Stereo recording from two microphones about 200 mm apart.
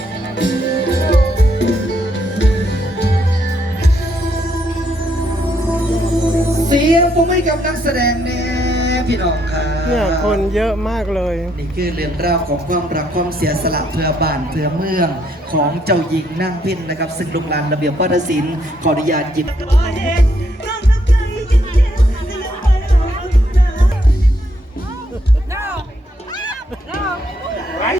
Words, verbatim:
เสียงผมให้กับนักแสดงเนี่ยพี่น้องครับเนี่ยคนเยอะมากเลยนี่คือเรื่องราวของความรักความเสียสละเพื่อบ้านเพื่อเมืองของเจ้าหญิงนางพิณนะครับซึ่งโรงแรมระเบียบวัฒนศิลป์ขออนุญาตหยิบNo. No.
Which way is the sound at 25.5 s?
10° right (ahead or behind).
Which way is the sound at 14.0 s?
50° right (ahead or behind).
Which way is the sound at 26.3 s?
20° left (ahead or behind).